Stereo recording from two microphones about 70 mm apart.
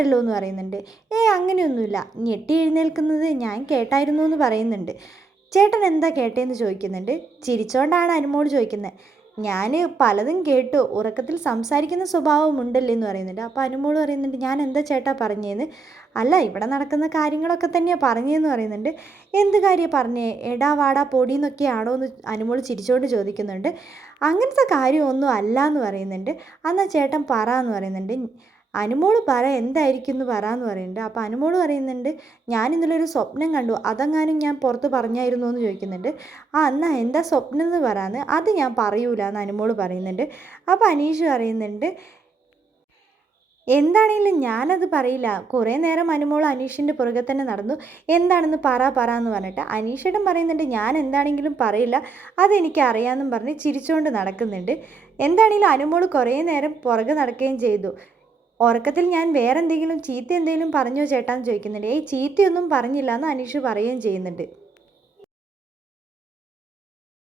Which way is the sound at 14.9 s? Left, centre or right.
Left.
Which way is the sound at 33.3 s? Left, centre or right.
Left.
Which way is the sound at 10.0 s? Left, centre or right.
Left.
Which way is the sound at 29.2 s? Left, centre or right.
Left.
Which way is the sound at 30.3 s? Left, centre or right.
Left.